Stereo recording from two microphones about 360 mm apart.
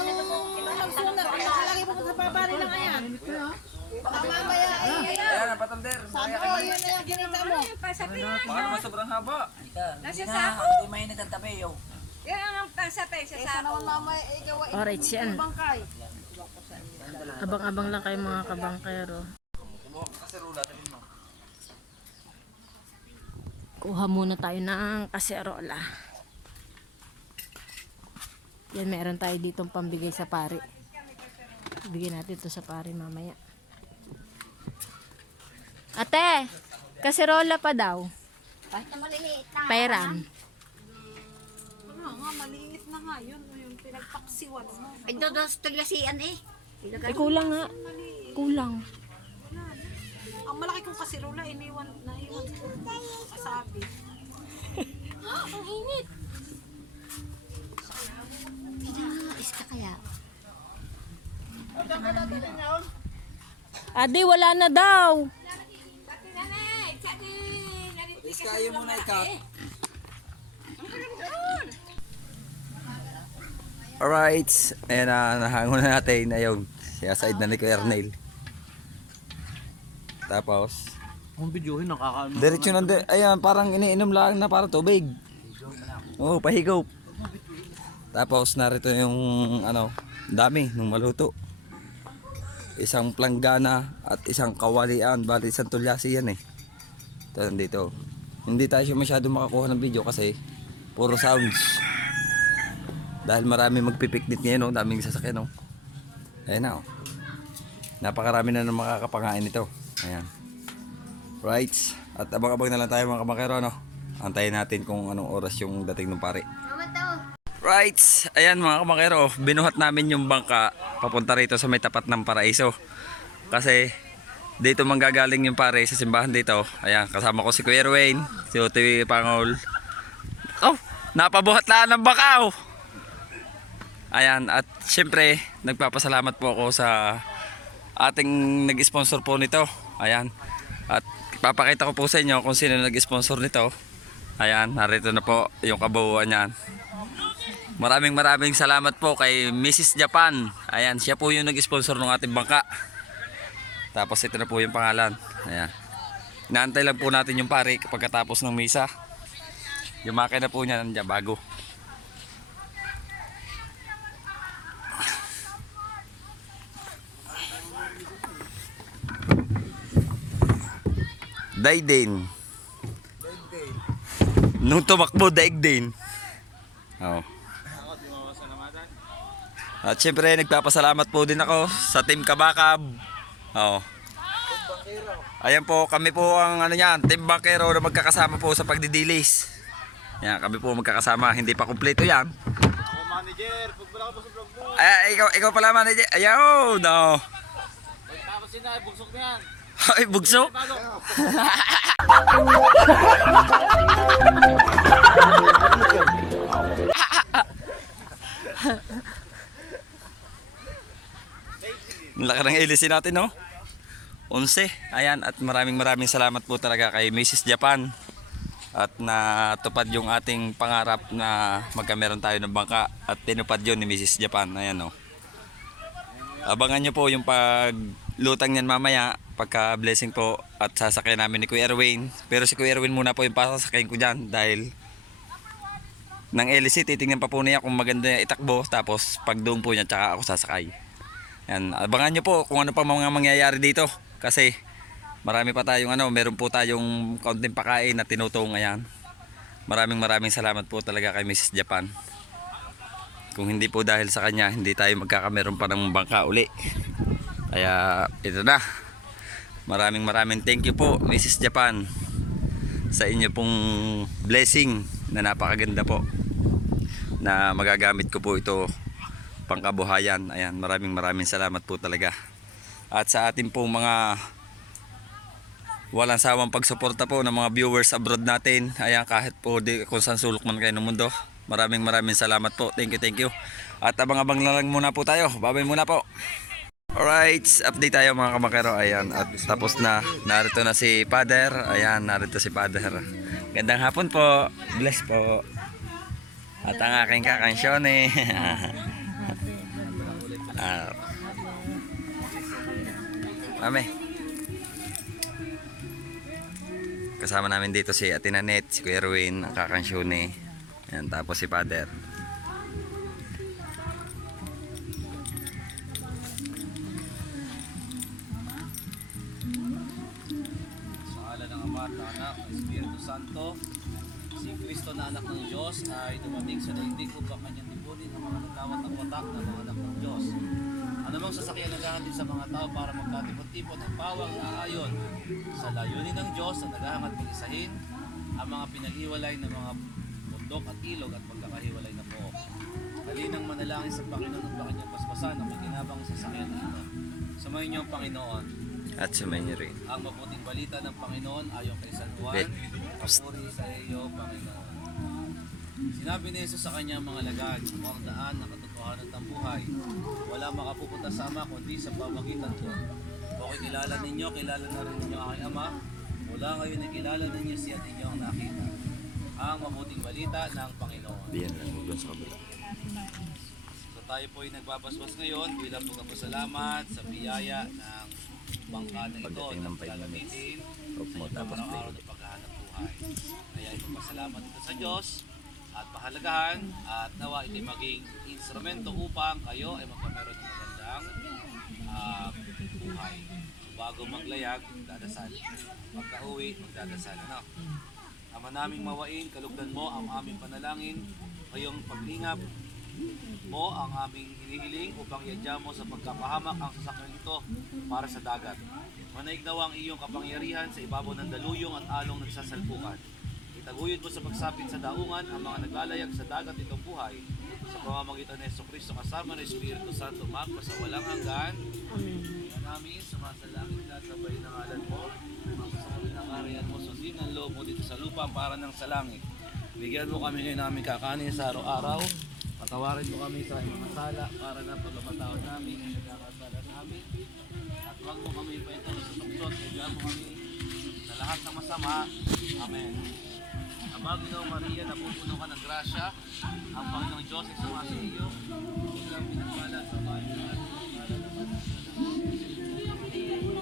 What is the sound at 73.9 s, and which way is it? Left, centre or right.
Speech, centre.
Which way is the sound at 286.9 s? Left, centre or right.
Centre.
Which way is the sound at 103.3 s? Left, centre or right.
Centre.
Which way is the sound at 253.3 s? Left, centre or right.
Centre.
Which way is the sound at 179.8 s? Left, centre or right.
Centre.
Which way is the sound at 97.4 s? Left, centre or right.
Centre.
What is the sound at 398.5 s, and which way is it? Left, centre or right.
Speech, centre.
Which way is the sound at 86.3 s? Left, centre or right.
Centre.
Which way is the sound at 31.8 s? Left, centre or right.
Centre.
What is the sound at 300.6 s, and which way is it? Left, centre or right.
Speech, centre.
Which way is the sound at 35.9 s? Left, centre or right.
Centre.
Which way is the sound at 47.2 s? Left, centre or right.
Centre.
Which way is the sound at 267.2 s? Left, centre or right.
Centre.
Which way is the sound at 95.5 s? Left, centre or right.
Centre.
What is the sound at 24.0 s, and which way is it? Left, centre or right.
Speech, centre.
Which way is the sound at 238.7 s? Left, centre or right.
Centre.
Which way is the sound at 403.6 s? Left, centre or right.
Centre.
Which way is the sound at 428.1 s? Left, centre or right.
Centre.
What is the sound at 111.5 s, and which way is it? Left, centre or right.
Speech, centre.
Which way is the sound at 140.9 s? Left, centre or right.
Centre.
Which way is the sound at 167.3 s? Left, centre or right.
Centre.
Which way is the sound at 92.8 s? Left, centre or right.
Centre.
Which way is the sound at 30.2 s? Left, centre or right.
Centre.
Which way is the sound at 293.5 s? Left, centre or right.
Centre.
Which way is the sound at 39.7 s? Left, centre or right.
Centre.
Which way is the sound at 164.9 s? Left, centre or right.
Centre.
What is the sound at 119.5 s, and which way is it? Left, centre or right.
A man's voice, centre.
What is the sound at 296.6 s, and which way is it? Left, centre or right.
Speech, centre.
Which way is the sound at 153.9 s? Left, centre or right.
Centre.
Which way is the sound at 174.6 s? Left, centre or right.
Centre.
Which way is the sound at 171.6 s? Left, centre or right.
Centre.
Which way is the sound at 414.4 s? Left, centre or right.
Centre.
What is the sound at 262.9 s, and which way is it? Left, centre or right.
Speech, centre.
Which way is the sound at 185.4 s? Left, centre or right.
Centre.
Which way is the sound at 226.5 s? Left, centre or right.
Centre.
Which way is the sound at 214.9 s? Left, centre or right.
Centre.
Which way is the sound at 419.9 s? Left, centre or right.
Centre.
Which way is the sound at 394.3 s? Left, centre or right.
Centre.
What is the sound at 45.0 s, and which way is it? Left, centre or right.
A woman's voice, right.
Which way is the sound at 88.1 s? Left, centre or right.
Centre.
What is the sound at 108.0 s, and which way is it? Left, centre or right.
Speech, centre.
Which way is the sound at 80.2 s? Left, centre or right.
Centre.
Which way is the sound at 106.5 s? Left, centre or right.
Centre.